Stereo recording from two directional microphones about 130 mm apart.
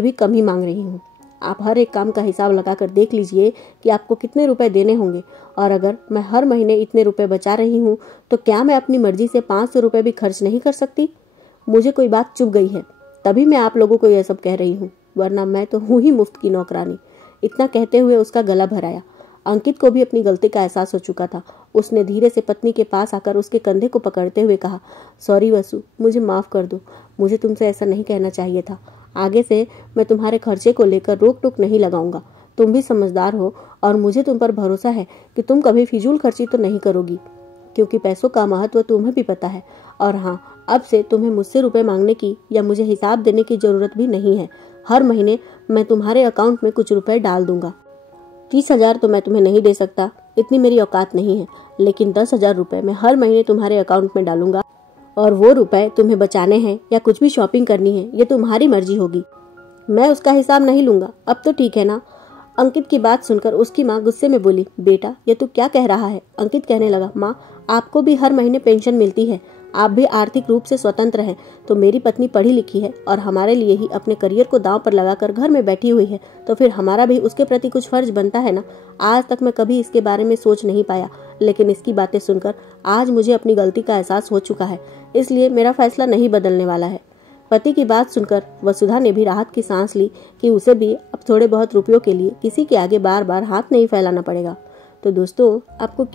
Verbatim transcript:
भी कम ही मांग रही हूँ। आप हर एक काम का हिसाब लगा कर देख लीजिए कि आपको कितने रुपए देने होंगे, और अगर मैं हर महीने इतने रुपए बचा रही हूँ तो क्या मैं अपनी मर्जी से पाँच सौ रुपये भी खर्च नहीं कर सकती? मुझे कोई बात चुभ गई है, तभी मैं आप लोगों को यह सब कह रही हूँ, वरना मैं तो हूँ ही मुफ्त की नौकरानी। इतना कहते हुए उसका गला भराया। अंकित को भी अपनी गलती का एहसास हो चुका था। उसने धीरे से पत्नी के पास आकर उसके कंधे को पकड़ते हुए कहा, सॉरी वसु, मुझे माफ़ कर दो, मुझे तुमसे ऐसा नहीं कहना चाहिए था। आगे से मैं तुम्हारे खर्चे को लेकर रोक टोक नहीं लगाऊंगा। तुम भी समझदार हो और मुझे तुम पर भरोसा है कि तुम कभी फिजूल खर्ची तो नहीं करोगी, क्योंकि पैसों का महत्व तुम्हें भी पता है। और हाँ, अब से तुम्हें मुझसे रुपए मांगने की या मुझे हिसाब देने की ज़रूरत भी नहीं है। हर महीने मैं तुम्हारे अकाउंट में कुछ रुपए डाल दूंगा। तीस हजार तो मैं तुम्हें नहीं दे सकता, इतनी मेरी औकात नहीं है, लेकिन दस हजार रुपये मैं हर महीने तुम्हारे अकाउंट में डालूंगा, और वो रुपए तुम्हें बचाने हैं या कुछ भी शॉपिंग करनी है, ये तुम्हारी मर्जी होगी। मैं उसका हिसाब नहीं लूंगा, अब तो ठीक है ना? अंकित की बात सुनकर उसकी माँ गुस्से में बोली, बेटा ये तू क्या कह रहा है? अंकित कहने लगा, माँ आपको भी हर महीने पेंशन मिलती है, आप भी आर्थिक रूप से स्वतंत्र हैं, तो मेरी पत्नी पढ़ी लिखी है और हमारे लिए ही अपने करियर को दांव पर लगाकर घर में बैठी हुई है, तो फिर हमारा भी उसके प्रति कुछ फर्ज बनता है ना। आज तक मैं कभी इसके बारे में सोच नहीं पाया, लेकिन इसकी बातें सुनकर आज मुझे अपनी गलती का एहसास हो चुका है, इसलिए मेरा फैसला नहीं बदलने वाला है। पति की बात सुनकर वसुधा ने भी राहत की सांस ली कि उसे भी अब थोड़े बहुत रुपयों के लिए किसी के आगे बार बार हाथ नहीं फैलाना पड़ेगा। तो दोस्तों, आपको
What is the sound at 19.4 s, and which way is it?
Speech, 30° left (ahead or behind).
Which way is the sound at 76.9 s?
30° left (ahead or behind).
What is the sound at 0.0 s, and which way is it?
A woman's voice, 25° left (ahead or behind).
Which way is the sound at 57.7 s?
30° left (ahead or behind).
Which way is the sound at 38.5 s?
25° left (ahead or behind).